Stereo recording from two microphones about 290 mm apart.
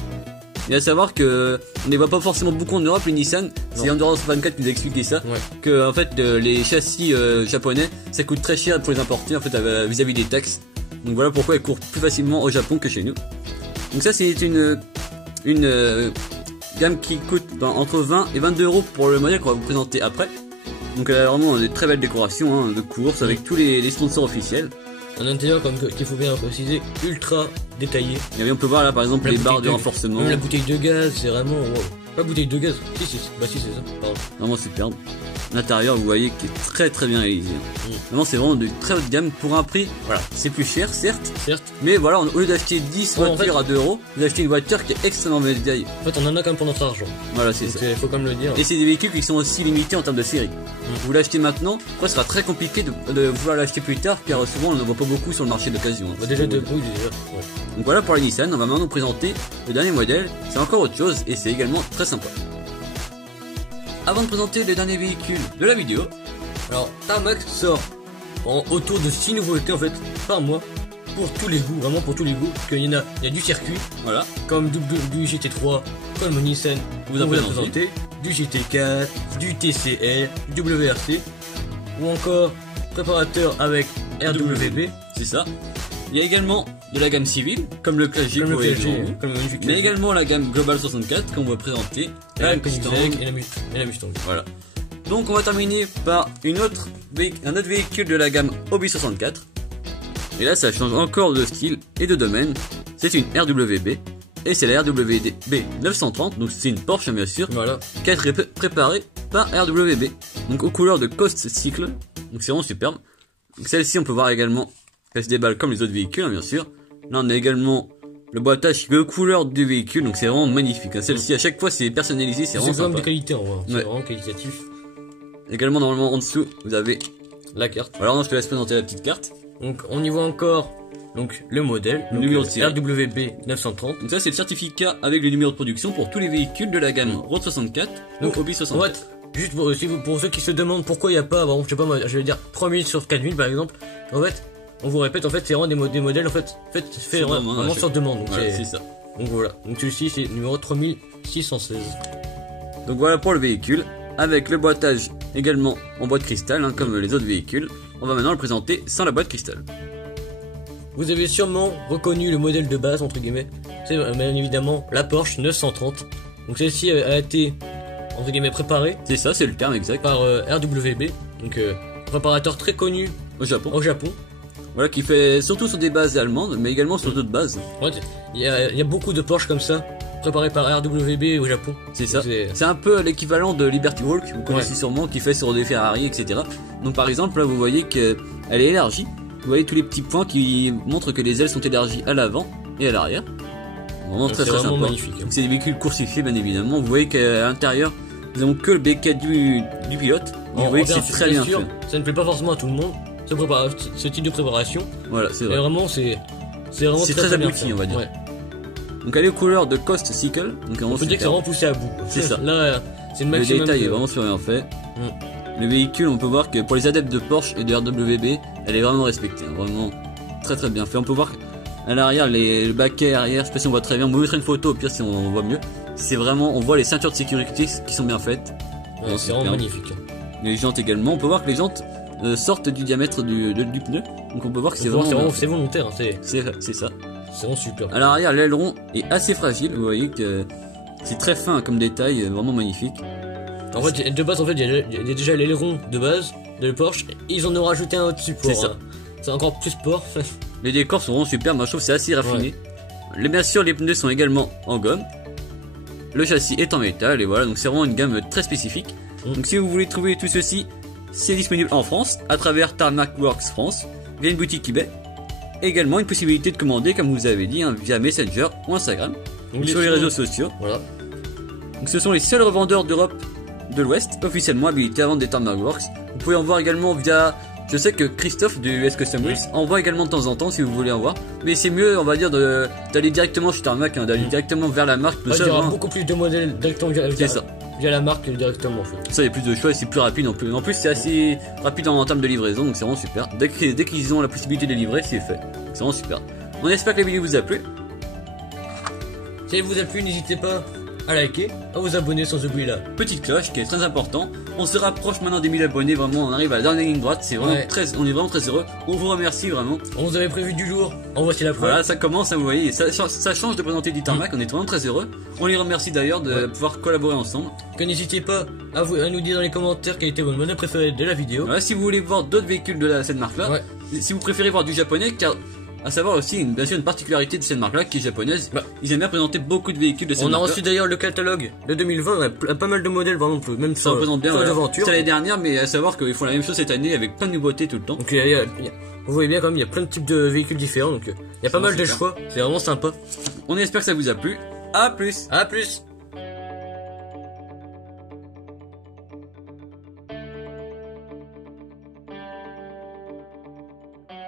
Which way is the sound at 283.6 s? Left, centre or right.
Centre.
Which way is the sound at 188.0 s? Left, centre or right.
Centre.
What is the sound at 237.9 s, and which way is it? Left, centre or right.
Speech, centre.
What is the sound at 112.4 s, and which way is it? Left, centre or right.
Speech, centre.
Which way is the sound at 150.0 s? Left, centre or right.
Centre.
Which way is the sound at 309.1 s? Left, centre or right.
Centre.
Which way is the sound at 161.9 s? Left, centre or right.
Centre.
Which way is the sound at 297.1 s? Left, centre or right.
Centre.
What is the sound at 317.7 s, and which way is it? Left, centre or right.
Speech, centre.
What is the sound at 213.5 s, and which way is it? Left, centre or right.
Speech, centre.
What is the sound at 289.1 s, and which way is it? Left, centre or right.
Speech, right.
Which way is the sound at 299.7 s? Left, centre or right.
Centre.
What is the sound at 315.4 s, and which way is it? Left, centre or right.
A man's voice, centre.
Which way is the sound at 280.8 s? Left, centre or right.
Centre.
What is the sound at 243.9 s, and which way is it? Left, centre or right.
Speech, left.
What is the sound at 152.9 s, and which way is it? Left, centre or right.
Speech, centre.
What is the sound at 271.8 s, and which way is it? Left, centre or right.
Speech, right.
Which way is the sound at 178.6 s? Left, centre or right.
Left.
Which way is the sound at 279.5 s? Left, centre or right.
Right.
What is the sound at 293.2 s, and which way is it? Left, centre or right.
Speech, centre.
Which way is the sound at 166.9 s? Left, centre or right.
Centre.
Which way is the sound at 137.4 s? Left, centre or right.
Right.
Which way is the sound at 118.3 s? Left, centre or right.
Right.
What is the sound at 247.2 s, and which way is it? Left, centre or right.
Speech, centre.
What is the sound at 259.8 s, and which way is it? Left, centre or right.
Speech, right.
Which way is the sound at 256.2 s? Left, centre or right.
Right.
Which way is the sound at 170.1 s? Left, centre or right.
Left.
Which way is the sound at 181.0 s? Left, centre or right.
Centre.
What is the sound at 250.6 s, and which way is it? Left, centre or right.
Speech, right.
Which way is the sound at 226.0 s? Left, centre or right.
Centre.